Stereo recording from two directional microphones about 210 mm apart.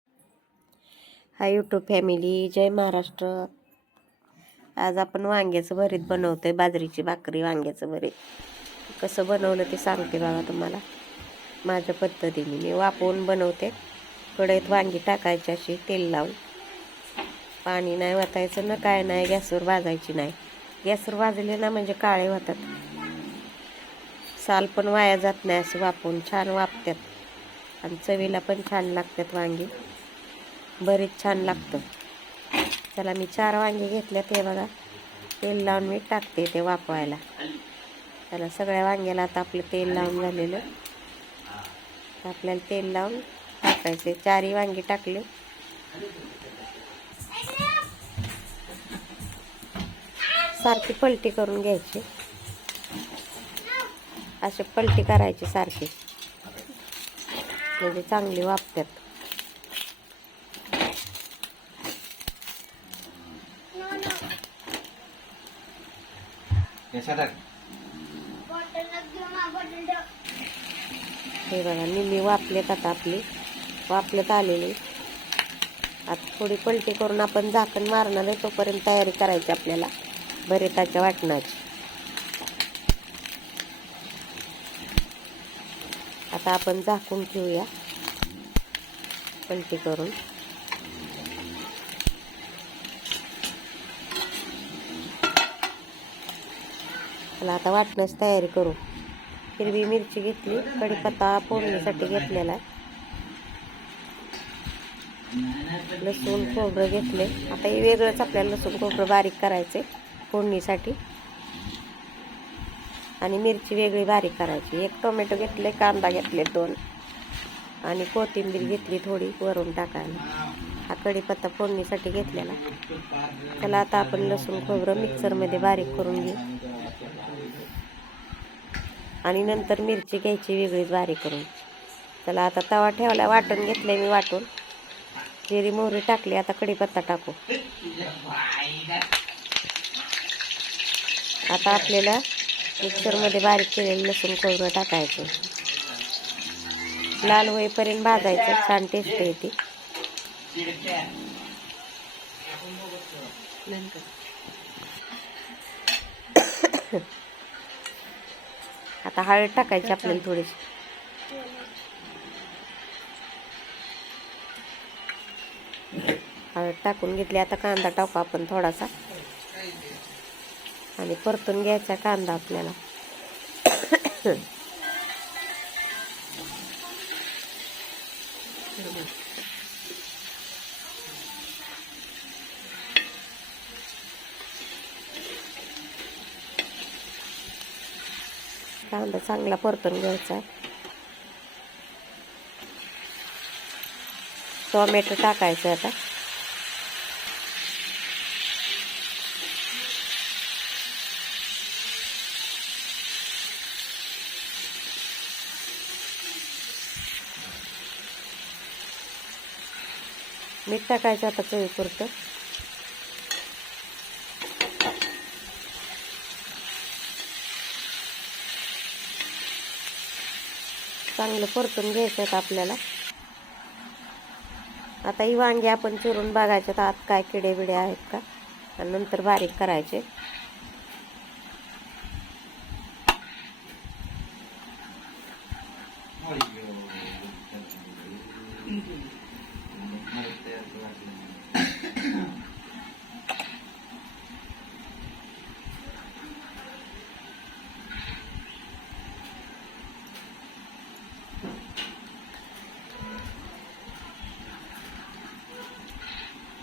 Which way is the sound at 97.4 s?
20° right (ahead or behind).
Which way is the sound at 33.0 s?
Centre (ahead or behind).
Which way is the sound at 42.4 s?
Centre (ahead or behind).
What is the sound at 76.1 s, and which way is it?
Speech, 5° right (ahead or behind).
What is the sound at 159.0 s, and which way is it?
Speech, 5° right (ahead or behind).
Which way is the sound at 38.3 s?
Centre (ahead or behind).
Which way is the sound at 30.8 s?
Centre (ahead or behind).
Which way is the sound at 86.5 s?
15° right (ahead or behind).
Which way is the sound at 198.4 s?
Centre (ahead or behind).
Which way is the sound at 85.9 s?
5° right (ahead or behind).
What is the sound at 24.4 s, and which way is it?
A woman's voice, centre (ahead or behind).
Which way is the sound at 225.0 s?
10° right (ahead or behind).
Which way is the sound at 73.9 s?
10° right (ahead or behind).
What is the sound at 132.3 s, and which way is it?
Speech, 10° right (ahead or behind).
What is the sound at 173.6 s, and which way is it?
Cough, 5° right (ahead or behind).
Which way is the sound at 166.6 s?
10° right (ahead or behind).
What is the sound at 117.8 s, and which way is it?
Speech, 5° right (ahead or behind).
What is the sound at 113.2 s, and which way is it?
Speech, 10° right (ahead or behind).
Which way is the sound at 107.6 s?
10° right (ahead or behind).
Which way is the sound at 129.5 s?
10° right (ahead or behind).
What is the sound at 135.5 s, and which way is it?
Speech, 10° right (ahead or behind).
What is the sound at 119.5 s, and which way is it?
Speech, 10° right (ahead or behind).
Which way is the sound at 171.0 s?
5° right (ahead or behind).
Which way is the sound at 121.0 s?
10° right (ahead or behind).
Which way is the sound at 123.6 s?
5° right (ahead or behind).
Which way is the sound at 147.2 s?
Centre (ahead or behind).